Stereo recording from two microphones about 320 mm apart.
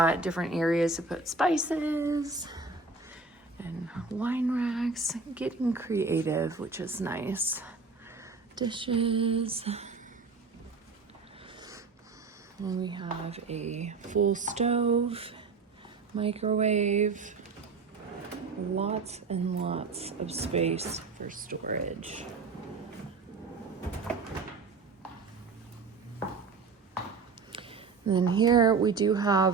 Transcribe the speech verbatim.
Got different areas to put spices and wine racks. Getting creative, which is nice. Dishes. And we have a full stove, microwave, lots and lots of space for storage. And then here we do have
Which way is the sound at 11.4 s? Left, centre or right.
Centre.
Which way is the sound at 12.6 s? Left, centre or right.
Centre.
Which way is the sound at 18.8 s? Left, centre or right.
Centre.